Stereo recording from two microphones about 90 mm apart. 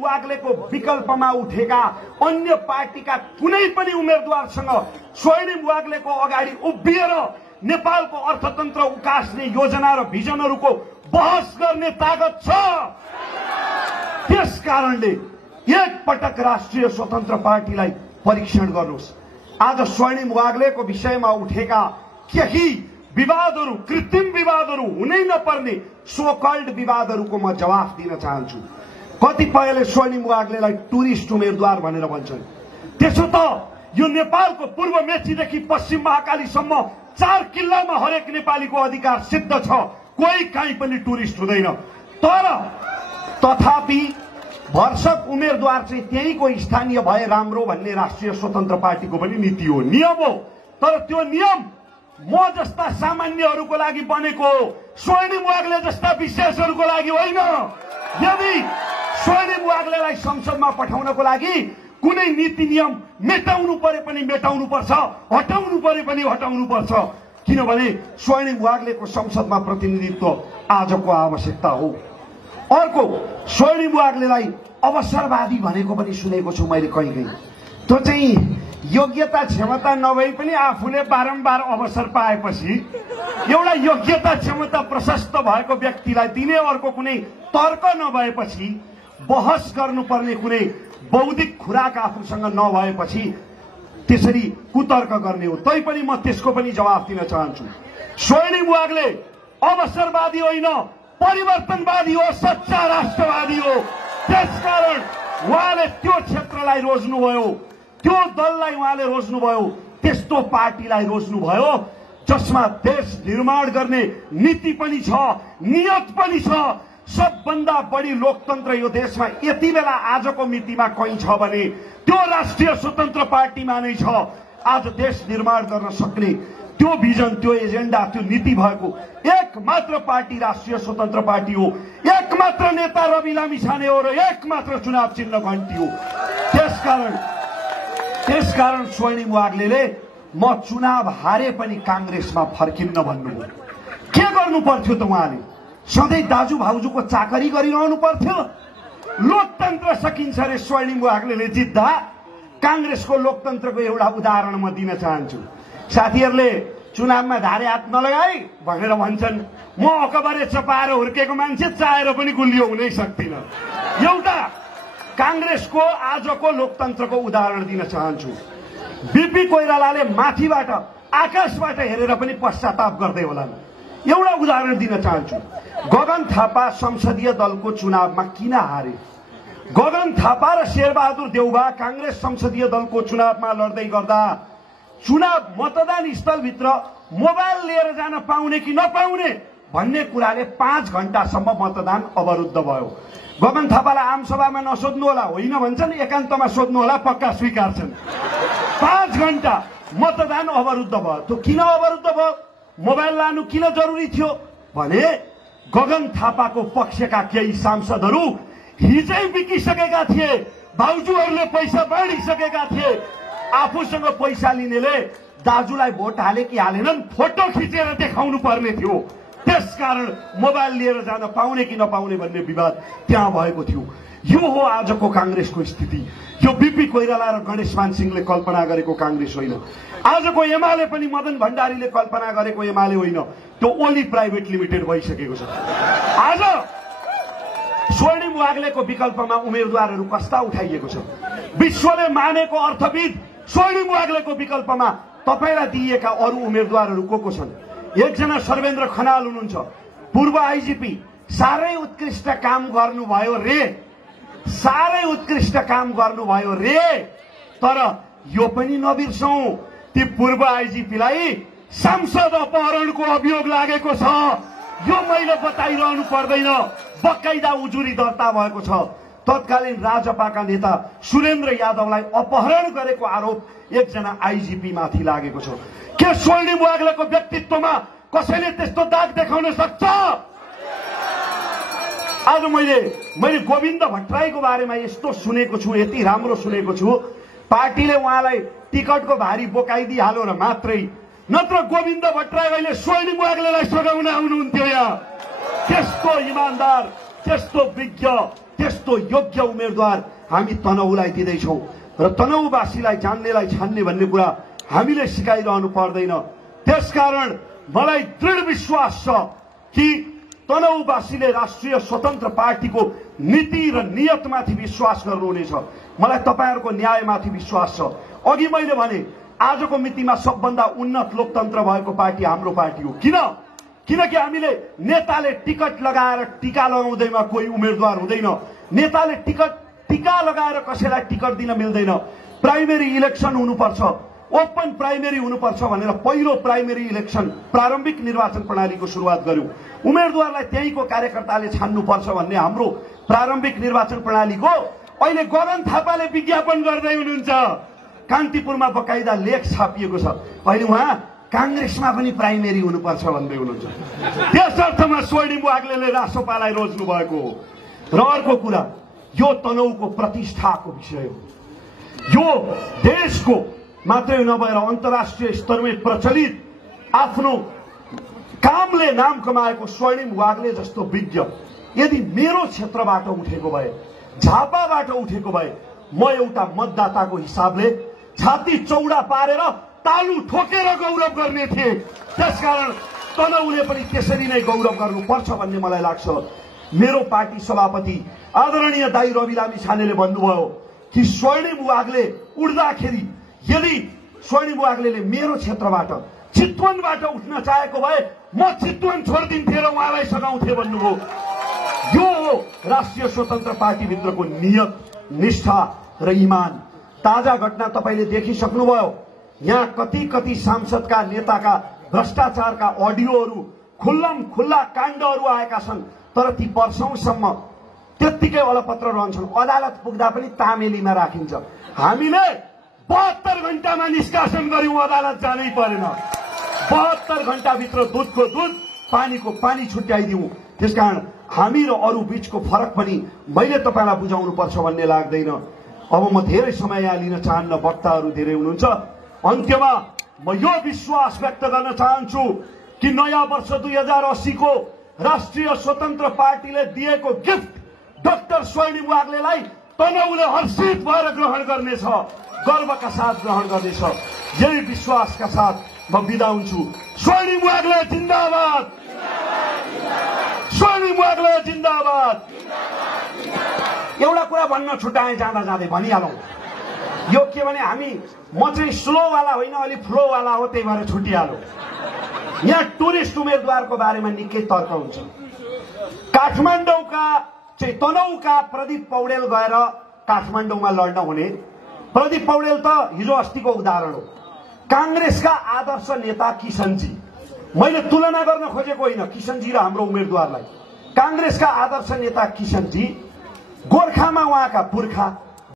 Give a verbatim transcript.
वाग्लेको विकल्पमा उठेका अन्य पार्टीका कुनै पनि उम्मेदवारसँग स्वर्णिम वाग्लेको अगाडि उभिएर नेपालको अर्थतन्त्र उकास्ने योजना र भिजनहरूको बहस गर्ने ताकत छ। त्यसकारणले एक पटक राष्ट्रिय स्वतन्त्र पार्टीलाई परीक्षण गर्नुहोस्। आज स्वर्णिम वाग्लेको विषयमा उठेका केही विवादहरू, कृत्रिम विवादहरू, हुनै नपर्ने सोकल्ड विवादहरूको म जवाफ दिन चाहन्छु। कतिपयले स्वर्णिम वाग्लेलाई टुरिस्ट उम्मेदवार भनेर भन्छन्। त्यसो त यो नेपालको पूर्व मेचीदेखि पश्चिम महाकालीसम्म चार किल्लामा हरेक नेपालीको अधिकार सिद्ध छ, कोही कहीँ पनि टुरिस्ट हुँदैन। तर तथापि भर्सक उम्मेदवार चाहिँ त्यहीको स्थानीय भए राम्रो भन्ने राष्ट्रिय स्वतन्त्र पार्टीको पनि नीति हो, नियम हो। तर त्यो नियम म जस्ता सामान्यहरूको लागि बनेको हो, स्वर्णिम वाग्ले जस्ता विशेषहरूको लागि होइन। यदि स्वर्णिम वाग्लेलाई संसदमा पठाउनको लागि कुनै नीति नियम मेटाउनु परे पनि मेटाउनु पर्छ, हटाउनु परे पनि हटाउनु पर्छ, किनभने स्वर्णिम वाग्लेको संसदमा प्रतिनिधित्व आजको आवश्यकता हो। अर्को, स्वर्णिम वाग्लेलाई अवसरवादी भनेको पनि सुनेको छु मैले कहीँ कहीँ। त्यो चाहिँ योग्यता क्षमता नभई पनि आफूले बारम्बार अवसर पाएपछि एउटा योग्यता क्षमता प्रशस्त भएको व्यक्तिलाई दिने अर्को कुनै तर्क नभएपछि, बहस गर्नुपर्ने कुनै बौद्धिक खुराक आफूसँग नभएपछि त्यसरी कुतर्क गर्ने हो। तैपनि म त्यसको पनि जवाफ दिन चाहन्छु। स्वर्णिम वाग्ले अवसरवादी होइन, परिवर्तनवादी हो, सच्चा राष्ट्रवादी हो। त्यसकारण उहाँले त्यो क्षेत्रलाई रोज्नुभयो, त्यो दललाई उहाँले रोज्नुभयो, त्यस्तो पार्टीलाई रोज्नुभयो जसमा देश निर्माण गर्ने नीति पनि छ, नियत पनि छ। सबभन्दा बढी लोकतन्त्र यो देशमा यति बेला आजको मितिमा कहीँ छ भने त्यो राष्ट्रिय स्वतन्त्र पार्टीमा नै छ। आज देश निर्माण गर्न सक्ने त्यो भिजन, त्यो एजेन्डा, त्यो नीति भएको एक मात्र पार्टी राष्ट्रिय स्वतन्त्र पार्टी हो। एक मात्र नेता रवि लामिछाने हो र एक मात्र चुनाव चिन्ह घण्टी हो। त्यसकारण त्यसकारण स्वर्णिम वाग्लेले म चुनाव हारे पनि कांग्रेसमा फर्किन्न भन्नुभयो। के गर्नु पर्थ्यो त? उहाँले सधैँ दाजु भाउजूको चाकरी गरिरहनु पर्थ्यो? लोकतन्त्र सकिन्छ रे स्वर्णिम वाग्लेले जित्दा। कांग्रेसको लोकतन्त्रको एउटा उदाहरण म दिन चाहन्छु। साथीहरूले चुनावमा धारे हात नलगाई भनेर भन्छन्। म अकबरे चपाएर हुर्केको मान्छे, चाहेर पनि गुलियो हुनै सक्दिन। एउटा कांग्रेसको आजको लोकतन्त्रको उदाहरण दिन चाहन्छु। बीपी कोइरालाले माथिबाट आकाशबाट हेरेर पनि पश्चाताप गर्दै होलान्। एउटा उदाहरण दिन चाहन्छु। गगन थापा संसदीय दलको चुनावमा किन हारे? गगन थापा र शेरबहादुर देउवा कांग्रेस संसदीय दलको चुनावमा लड्दै गर्दा चुनाव मतदान स्थलभित्र मोबाइल लिएर जान पाउने कि नपाउने भन्ने कुराले पाँच घण्टासम्म मतदान अवरुद्ध भयो। गगन थापालाई आमसभामा नसोध्नु होला, होइन भन्छन्, एकान्तमा सोध्नु होला, पक्का स्वीकार्छन्। पाँच घण्टा मतदान अवरुद्ध भयो। त्यो किन अवरुद्ध भयो? मोबाइल लानु किन जरुरी थियो भने गगन थापाको पक्षका केही सांसदहरू हिजै बिकिसकेका थिए, भाउजूहरूले पैसा बाँडिसकेका थिए। आफूसँग पैसा लिनेले दाजुलाई भोट हाले कि हालेनन् फोटो खिचेर देखाउनु पर्ने थियो। त्यसकारण मोबाइल लिएर जान पाउने कि नपाउने भन्ने विवाद त्यहाँ भएको थियो। यो हो आजको कांग्रेसको स्थिति। यो बीपी कोइराला र गणेशमान सिंहले कल्पना गरेको कांग्रेस होइन। आजको एमाले पनि मदन भण्डारीले कल्पना गरेको एमाले होइन। त्यो ओली प्राइभेट लिमिटेड भइसकेको छ। आज स्वर्णिम वाग्लेको विकल्पमा उम्मेदवारहरू कस्ता उठाइएको छ? विश्वले मानेको अर्थविद स्वर्णिम वाग्लेको विकल्पमा तपाईलाई दिएका अरू उम्मेदवारहरू को को छन्? एकजना सर्वेन्द्र खनाल हुनुहुन्छ, पूर्व आइजिपी, साह्रै उत्कृष्ट काम गर्नुभयो रे साह्रै उत्कृष्ट काम गर्नुभयो रे, तर यो पनि नबिर्सौं ती पूर्व आइजिपीलाई सांसद अपहरणको अभियोग लागेको छ। यो मैले बताइरहनु पर्दैन, बकाइदा उजुरी दर्ता भएको छ। तत्कालीन राजपाका नेता सुरेन्द्र यादवलाई अपहरण गरेको आरोप एकजना आइजिपी माथि लागेको छ। के स्वर्णिम वाग्लेको व्यक्तित्वमा कसैले त्यस्तो दाग देखाउन सक्छ? आज मैले मैले गोविन्द भट्टराईको बारेमा यस्तो सुनेको छु, यति राम्रो सुनेको छु, पार्टीले उहाँलाई टिकटको भारी बोकाइदिहाल्यो र मात्रै, नत्र गोविन्द भट्टराई अहिले स्वर्णिम वाग्लेलाई सघाउन आउनुहुन्थ्यो। यहाँ त्यस्तो इमानदार, त्यस्तो विज्ञ, त्यस्तो योग्य उम्मेदवार हामी तनहुलाई दिँदैछौँ र तनहुवासीलाई जान्नेलाई छान्ने भन्ने कुरा हामीले सिकाइरहनु पर्दैन। त्यसकारण मलाई दृढ विश्वास छ कि तनहुवासीले राष्ट्रिय स्वतन्त्र पार्टीको नीति र नियतमाथि विश्वास गर्नुहुनेछ। मलाई तपाईहरुको न्यायमाथि विश्वास छ। अघि मैले भने आजको मितिमा सबभन्दा उन्नत लोकतन्त्र भएको पार्टी हाम्रो पार्टी हो। किन? किनकि हामीले नेताले टिकट लगाएर टीका लगाउँदैमा कोही उम्मेदवार हुँदैन। नेताले टिकट टीका लगाएर कसैलाई टिकट दिन मिल्दैन। प्राइमेरी इलेक्सन हुनुपर्छ, ओपन प्राइमेरी हुनुपर्छ भनेर पहिलो प्राइमेरी इलेक्सन प्रारम्भिक निर्वाचन प्रणालीको सुरुवात गर्यौं। उम्मेदवारलाई त्यहीको कार्यकर्ताले छान्नुपर्छ भन्ने हाम्रो प्रारम्भिक निर्वाचन प्रणालीको अहिले गगन थापाले विज्ञापन गर्दै हुनुहुन्छ। कान्तिपुरमा बकाइदा लेख छापिएको छ। अहिले उहाँ कांग्रेसमा पनि प्राइमेरी हुनुपर्छ भन्दै हुनुहुन्छ। त्यस अर्थमा स्वर्णिम वाग्लेले रासोपालाई रोज्नु भएको हो। र अर्को कुरा, यो तनहुको प्रतिष्ठाको विषय हो। यो देशको मात्रै नभएर अन्तर्राष्ट्रिय स्तरमै प्रचलित आफ्नो कामले नाम कमाएको स्वर्णिम वाग्ले जस्तो विज्ञ यदि मेरो क्षेत्रबाट उठेको भए, झापाबाट उठेको भए, म एउटा मतदाताको हिसाबले छाती चौडा पारेर तालु ठोकेर गौरव गर्ने थिए। त्यसकारण तनहुले पनि त्यसरी नै गौरव गर्नुपर्छ भन्ने मलाई लाग्छ। मेरो पार्टी सभापति आदरणीय दाई रवि लामिछानेले भन्नुभयो कि स्वर्णिम वाग्ले उड्दाखेरि यदि स्वर्णिम वाग्लेले मेरो क्षेत्रबाट चितवनबाट उठ्न चाहेको भए म चितवन छोडिदिन्थे र उहाँलाई सघाउँथे भन्नुभयो। यो हो राष्ट्रिय स्वतन्त्र पार्टीभित्रको नियत, निष्ठा र इमान। ताजा घटना तपाईले देखिसक्नुभयो। यहाँ कति कति सांसदका नेताका भ्रष्टाचारका अडियोहरू, खुल्लम खुल्ला काण्डहरू आएका छन्, तर ती वर्षौंसम्म त्यत्तिकै अलपत्र रहन्छन्। अदालत पुग्दा पनि तामेलीमा राखिन्छ। हामीले बहत्तर घण्टामा निष्कासन गर्यौं, अदालत जानै परेन। बहत्तर घण्टाभित्र दुधको दुध, पानीको पानी छुट्याइदिउँ। त्यसकारण हामी र अरू बीचको फरक पनि मैले तपाईलाई बुझाउनु पर्छ भन्ने लाग्दैन। अब म धेरै समय यहाँ लिन चाहन्न, वक्ताहरू धेरै हुनुहुन्छ। अन्त्यमा म यो विश्वास व्यक्त गर्न चाहन्छु कि नयाँ वर्ष दुई हजार अस्सी को राष्ट्रिय स्वतन्त्र पार्टीले दिएको गिफ्ट डाक्टर स्वर्णिम वाग्लेलाई तनहुले हर्षित भएर ग्रहण गर्नेछ, गर्वका साथ ग्रहण गर्नेछ। यही विश्वासका साथ म बिदा हुन्छु। स्वर्णिम वाग्ले जिन्दाबाद, स्वर्णिम वाग्ले जिन्दाबाद। एउटा कुरा भन्न छुटाए जाँदा जाँदै भनिहालौं। यो के भने हामी म चाहिँ स्लोवाला होइन, अलि फ्लोवाला हो, त्यही भएर छुटिहालौं। यहाँ टुरिस्ट उम्मेदवारको बारेमा निकै तर्क हुन्छ। काठमाडौँका चाहिँ तनहुका प्रदीप पौडेल गएर काठमाडौँमा लड्न हुने। प्रदीप पौडेल त हिजो अस्तिको उदाहरण हो। कांग्रेसका आदर्श नेता किशनजी, मैले तुलना गर्न खोजेको होइन किशनजी र हाम्रो उम्मेदवारलाई। कांग्रेसका आदर्श नेता किशनजी गोर्खामा उहाँका पुर्खा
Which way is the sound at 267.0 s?
5° left (ahead or behind).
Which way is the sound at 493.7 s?
30° left (ahead or behind).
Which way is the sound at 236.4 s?
5° left (ahead or behind).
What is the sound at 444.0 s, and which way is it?
A man's voice, 20° left (ahead or behind).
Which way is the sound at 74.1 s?
5° left (ahead or behind).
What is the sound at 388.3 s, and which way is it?
A man's voice, 20° left (ahead or behind).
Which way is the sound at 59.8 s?
15° left (ahead or behind).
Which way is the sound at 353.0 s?
Centre (ahead or behind).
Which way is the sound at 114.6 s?
Centre (ahead or behind).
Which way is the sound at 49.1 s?
15° left (ahead or behind).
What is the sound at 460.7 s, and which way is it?
A man's voice, 15° left (ahead or behind).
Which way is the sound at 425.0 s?
20° left (ahead or behind).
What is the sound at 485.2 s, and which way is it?
A man's voice, 30° left (ahead or behind).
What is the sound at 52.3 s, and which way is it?
A man's voice, 5° left (ahead or behind).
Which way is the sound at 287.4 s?
10° left (ahead or behind).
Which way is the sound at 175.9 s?
5° left (ahead or behind).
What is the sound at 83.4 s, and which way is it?
A man's voice, 5° left (ahead or behind).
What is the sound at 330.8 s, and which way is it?
A man's voice, 5° left (ahead or behind).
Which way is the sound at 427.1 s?
25° left (ahead or behind).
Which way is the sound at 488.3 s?
25° left (ahead or behind).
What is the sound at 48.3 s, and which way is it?
A man's voice, centre (ahead or behind).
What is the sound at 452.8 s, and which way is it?
A man's voice, 20° left (ahead or behind).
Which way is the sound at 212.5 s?
5° left (ahead or behind).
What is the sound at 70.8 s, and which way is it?
A man's voice, 10° left (ahead or behind).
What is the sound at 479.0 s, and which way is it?
A man's voice, 25° left (ahead or behind).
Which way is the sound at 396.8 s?
30° left (ahead or behind).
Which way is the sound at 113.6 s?
15° left (ahead or behind).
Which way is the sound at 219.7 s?
15° left (ahead or behind).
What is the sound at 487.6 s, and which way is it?
A man's voice, 30° left (ahead or behind).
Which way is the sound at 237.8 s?
5° left (ahead or behind).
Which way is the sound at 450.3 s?
15° left (ahead or behind).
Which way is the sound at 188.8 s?
10° left (ahead or behind).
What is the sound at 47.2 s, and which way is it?
A man's voice, 5° left (ahead or behind).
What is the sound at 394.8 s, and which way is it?
Music, 15° left (ahead or behind).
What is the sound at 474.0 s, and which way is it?
A man's voice, 35° left (ahead or behind).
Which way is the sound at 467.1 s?
20° left (ahead or behind).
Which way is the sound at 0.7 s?
15° left (ahead or behind).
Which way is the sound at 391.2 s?
20° left (ahead or behind).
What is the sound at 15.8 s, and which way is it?
A man's voice, 15° left (ahead or behind).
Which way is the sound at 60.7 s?
Centre (ahead or behind).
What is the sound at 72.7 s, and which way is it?
A man's voice, 10° left (ahead or behind).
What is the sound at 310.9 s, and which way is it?
A man's voice, centre (ahead or behind).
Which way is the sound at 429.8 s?
15° left (ahead or behind).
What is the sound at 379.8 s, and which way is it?
A man's voice, 20° left (ahead or behind).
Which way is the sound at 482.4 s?
20° left (ahead or behind).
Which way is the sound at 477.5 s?
20° left (ahead or behind).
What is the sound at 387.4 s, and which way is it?
Music, 15° left (ahead or behind).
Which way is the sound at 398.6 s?
15° left (ahead or behind).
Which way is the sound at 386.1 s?
20° left (ahead or behind).